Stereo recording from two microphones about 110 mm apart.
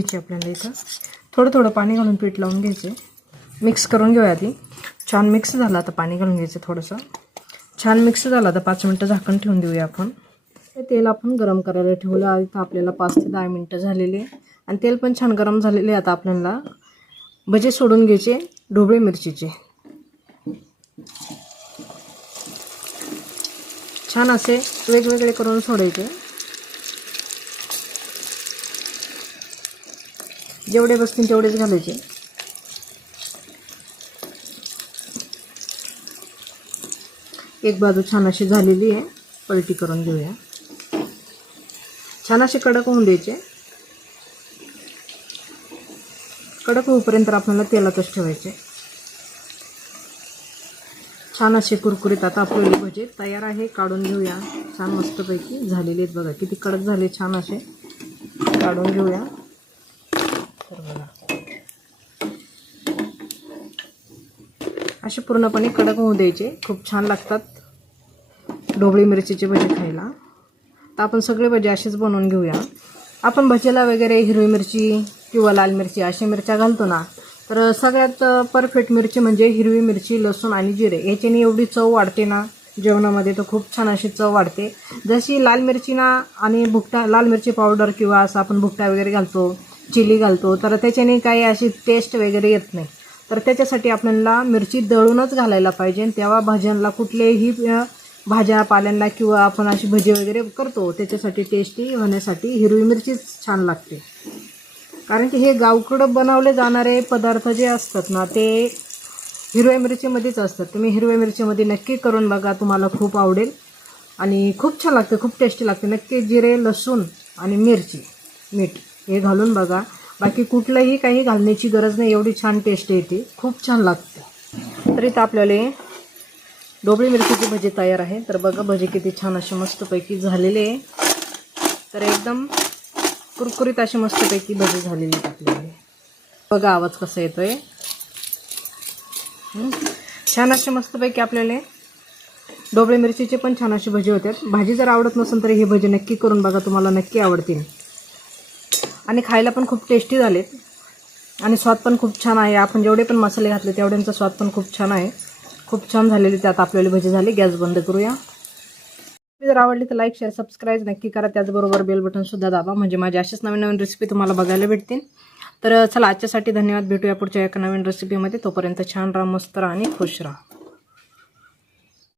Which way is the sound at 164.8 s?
5° left (ahead or behind).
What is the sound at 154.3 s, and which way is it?
Speech, 5° left (ahead or behind).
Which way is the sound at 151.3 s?
20° left (ahead or behind).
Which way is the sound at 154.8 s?
25° left (ahead or behind).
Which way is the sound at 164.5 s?
15° left (ahead or behind).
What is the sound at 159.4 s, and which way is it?
Speech, 5° left (ahead or behind).